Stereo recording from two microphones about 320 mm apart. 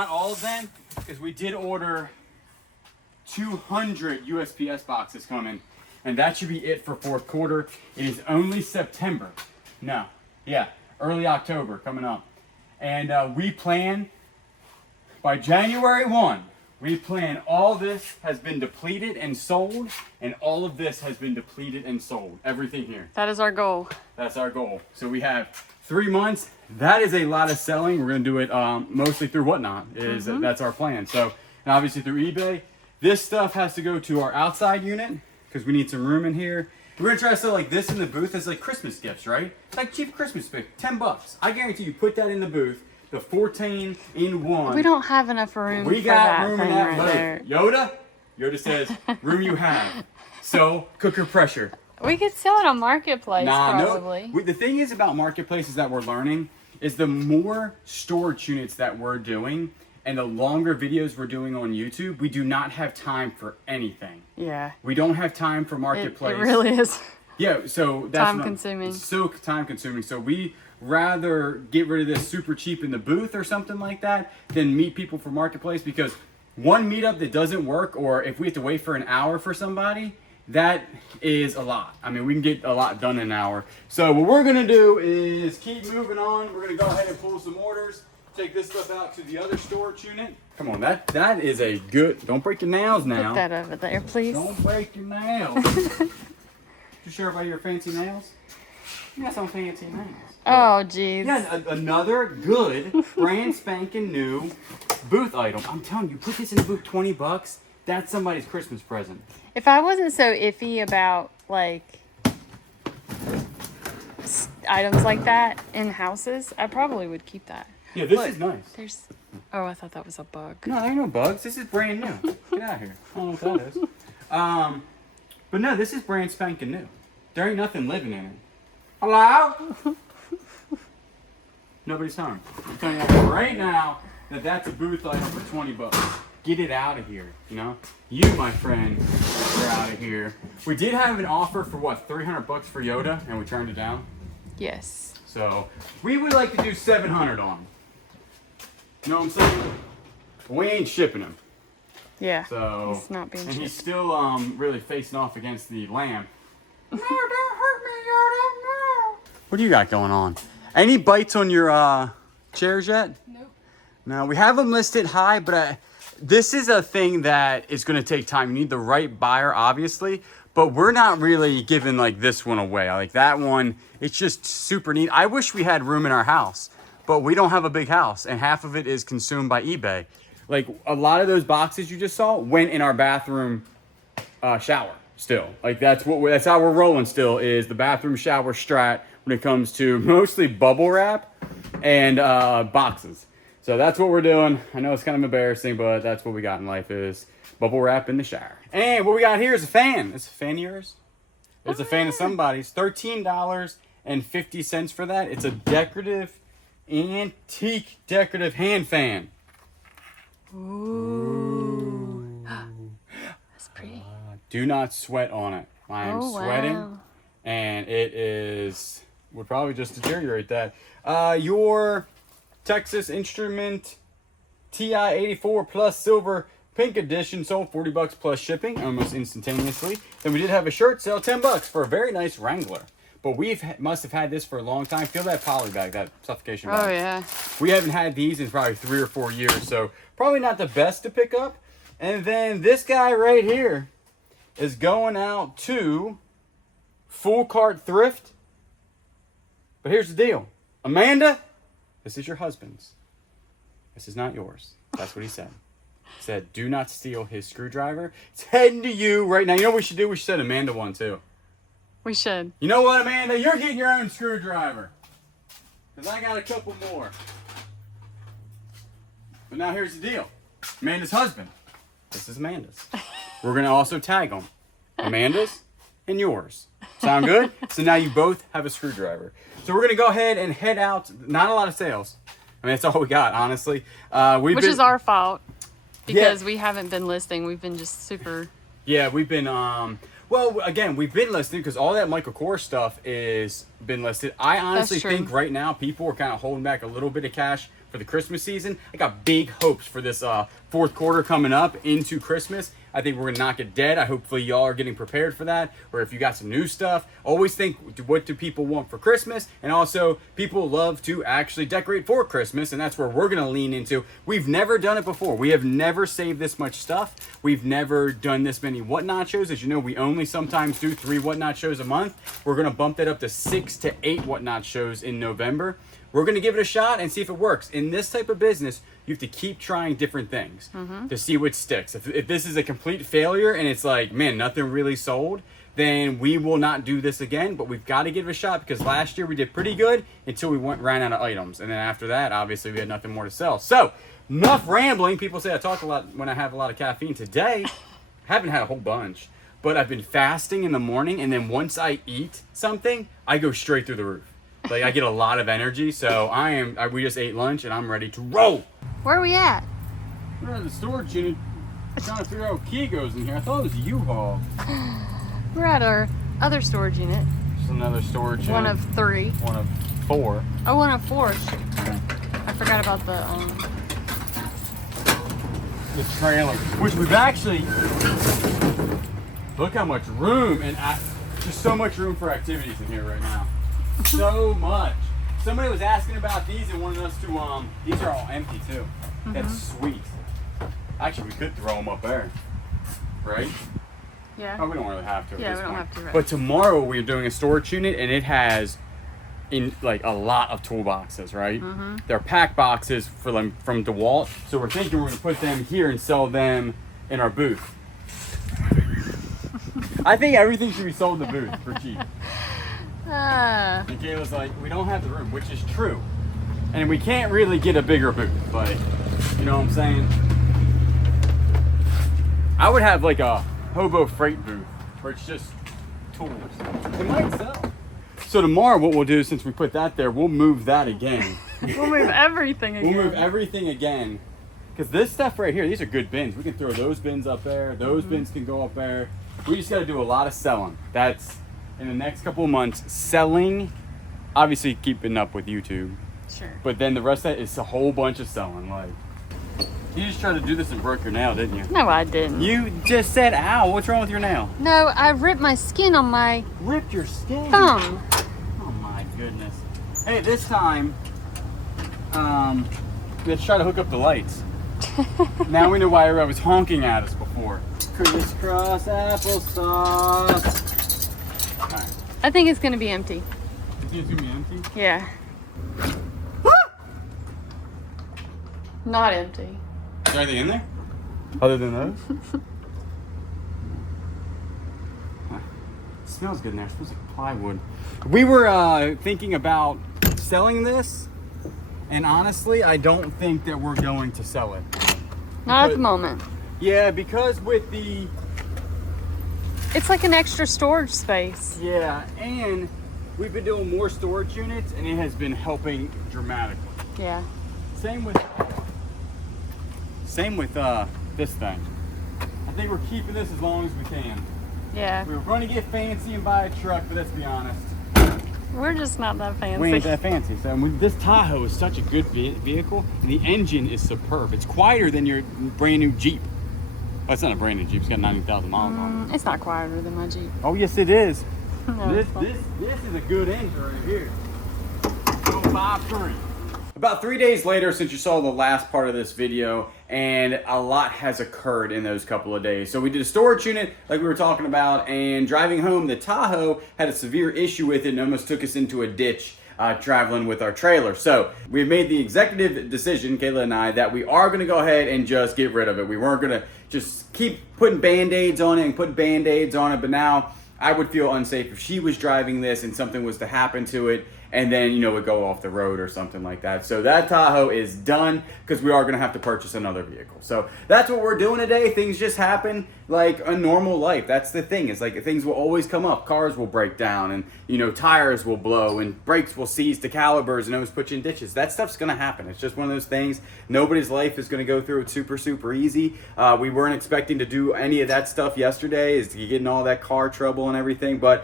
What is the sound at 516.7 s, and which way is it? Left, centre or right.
Speech, centre.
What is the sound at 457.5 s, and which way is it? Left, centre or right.
Speech, centre.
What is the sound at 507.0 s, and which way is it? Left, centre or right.
Speech, centre.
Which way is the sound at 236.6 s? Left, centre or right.
Centre.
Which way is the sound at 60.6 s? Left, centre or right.
Centre.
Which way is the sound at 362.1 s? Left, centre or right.
Centre.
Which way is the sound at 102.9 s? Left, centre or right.
Centre.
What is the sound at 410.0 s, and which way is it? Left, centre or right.
Speech, centre.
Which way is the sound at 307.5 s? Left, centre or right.
Centre.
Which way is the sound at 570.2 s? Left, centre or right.
Centre.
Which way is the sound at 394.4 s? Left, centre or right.
Centre.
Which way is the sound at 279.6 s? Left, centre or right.
Centre.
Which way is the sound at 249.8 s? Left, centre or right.
Centre.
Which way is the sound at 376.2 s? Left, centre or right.
Centre.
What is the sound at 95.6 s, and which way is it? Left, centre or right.
A woman's voice, centre.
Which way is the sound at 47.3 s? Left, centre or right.
Centre.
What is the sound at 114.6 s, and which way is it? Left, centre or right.
A woman's voice, centre.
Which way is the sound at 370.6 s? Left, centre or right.
Centre.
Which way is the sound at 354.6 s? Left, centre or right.
Centre.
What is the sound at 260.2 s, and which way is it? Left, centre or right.
A man's voice, centre.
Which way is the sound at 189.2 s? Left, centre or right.
Centre.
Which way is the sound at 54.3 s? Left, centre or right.
Left.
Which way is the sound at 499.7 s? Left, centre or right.
Centre.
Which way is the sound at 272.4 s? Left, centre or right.
Centre.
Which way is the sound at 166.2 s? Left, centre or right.
Centre.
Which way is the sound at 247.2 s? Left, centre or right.
Centre.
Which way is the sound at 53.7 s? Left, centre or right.
Centre.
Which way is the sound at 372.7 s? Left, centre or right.
Centre.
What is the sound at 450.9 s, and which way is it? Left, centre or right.
Speech, centre.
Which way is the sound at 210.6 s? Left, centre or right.
Centre.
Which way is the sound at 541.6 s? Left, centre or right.
Centre.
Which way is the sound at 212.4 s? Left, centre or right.
Centre.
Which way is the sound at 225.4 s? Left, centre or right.
Centre.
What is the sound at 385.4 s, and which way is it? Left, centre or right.
Speech, centre.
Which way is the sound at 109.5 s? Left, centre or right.
Centre.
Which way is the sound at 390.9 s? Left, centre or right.
Centre.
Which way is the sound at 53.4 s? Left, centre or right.
Centre.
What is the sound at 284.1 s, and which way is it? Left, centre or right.
Speech, centre.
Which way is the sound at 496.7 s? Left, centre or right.
Left.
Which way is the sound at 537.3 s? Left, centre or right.
Centre.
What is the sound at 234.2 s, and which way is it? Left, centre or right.
Speech, right.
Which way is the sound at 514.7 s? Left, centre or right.
Centre.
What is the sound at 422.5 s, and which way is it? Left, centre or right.
Speech, centre.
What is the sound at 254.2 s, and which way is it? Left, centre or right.
Speech, centre.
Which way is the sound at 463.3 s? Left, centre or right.
Centre.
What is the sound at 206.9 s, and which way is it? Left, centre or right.
Speech, centre.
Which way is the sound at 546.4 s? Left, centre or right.
Centre.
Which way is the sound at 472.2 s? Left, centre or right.
Centre.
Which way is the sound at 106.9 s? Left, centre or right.
Centre.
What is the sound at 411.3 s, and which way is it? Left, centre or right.
Speech, centre.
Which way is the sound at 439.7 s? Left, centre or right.
Centre.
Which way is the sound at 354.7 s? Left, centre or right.
Centre.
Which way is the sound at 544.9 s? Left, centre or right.
Centre.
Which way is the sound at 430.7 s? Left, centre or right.
Centre.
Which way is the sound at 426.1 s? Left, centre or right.
Centre.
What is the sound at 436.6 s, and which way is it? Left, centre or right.
Speech, centre.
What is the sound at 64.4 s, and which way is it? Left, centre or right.
Speech, centre.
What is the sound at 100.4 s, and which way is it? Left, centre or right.
A woman's voice, centre.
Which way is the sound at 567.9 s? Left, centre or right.
Centre.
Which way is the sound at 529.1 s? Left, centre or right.
Centre.